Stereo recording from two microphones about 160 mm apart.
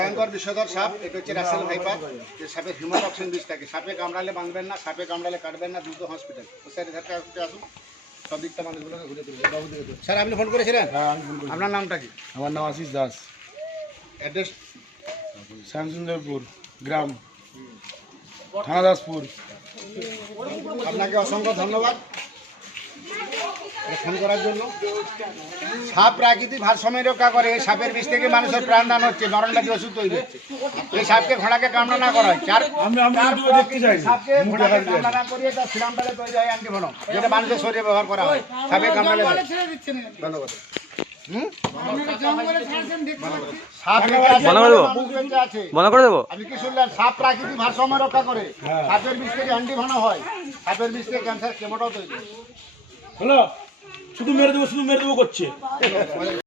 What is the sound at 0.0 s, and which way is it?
Speech, 5° right (ahead or behind).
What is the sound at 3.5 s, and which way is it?
Speech, 5° right (ahead or behind).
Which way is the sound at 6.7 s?
5° left (ahead or behind).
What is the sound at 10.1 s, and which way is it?
A man's voice, 75° left (ahead or behind).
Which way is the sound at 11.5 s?
10° left (ahead or behind).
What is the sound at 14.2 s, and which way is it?
Speech, 40° right (ahead or behind).